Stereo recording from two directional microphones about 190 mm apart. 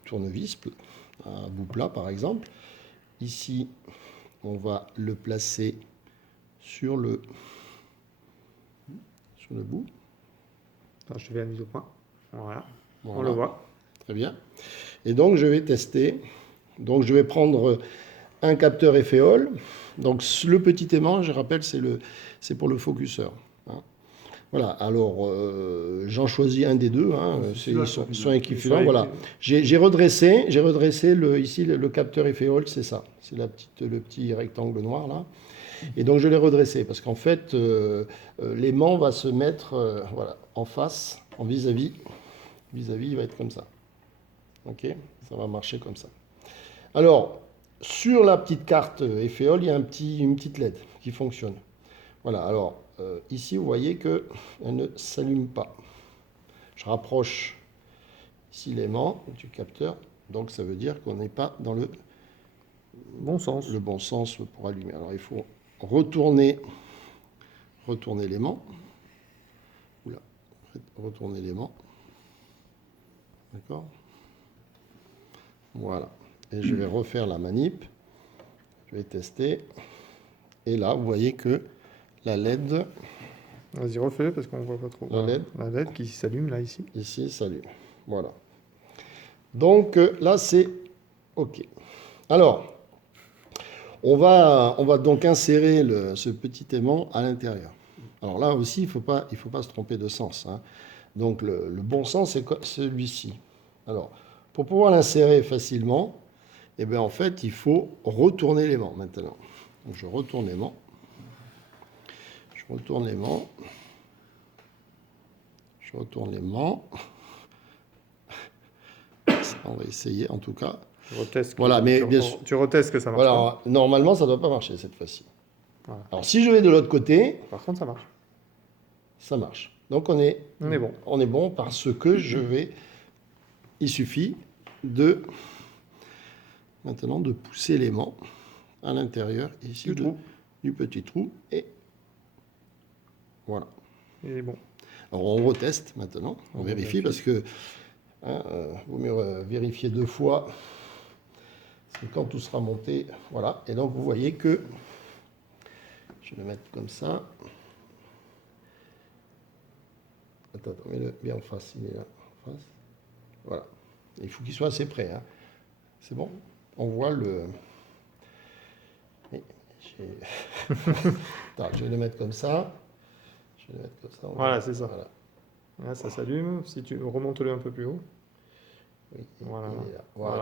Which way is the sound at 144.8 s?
40° right (ahead or behind).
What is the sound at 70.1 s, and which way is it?
Speech, 35° right (ahead or behind).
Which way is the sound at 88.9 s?
35° right (ahead or behind).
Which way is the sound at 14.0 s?
30° right (ahead or behind).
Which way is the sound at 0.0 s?
35° right (ahead or behind).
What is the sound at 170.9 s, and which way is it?
Speech, 20° right (ahead or behind).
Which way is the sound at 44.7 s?
35° right (ahead or behind).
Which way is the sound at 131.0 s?
35° right (ahead or behind).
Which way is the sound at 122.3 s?
5° right (ahead or behind).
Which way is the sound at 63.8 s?
40° right (ahead or behind).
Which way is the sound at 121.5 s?
35° right (ahead or behind).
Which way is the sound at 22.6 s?
35° right (ahead or behind).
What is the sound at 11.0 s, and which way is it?
Speech, 5° right (ahead or behind).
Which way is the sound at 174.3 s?
25° right (ahead or behind).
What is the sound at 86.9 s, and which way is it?
Speech, 35° right (ahead or behind).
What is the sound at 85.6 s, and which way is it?
Speech, centre (ahead or behind).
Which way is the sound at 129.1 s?
40° right (ahead or behind).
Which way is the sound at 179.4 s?
35° right (ahead or behind).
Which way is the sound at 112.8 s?
40° right (ahead or behind).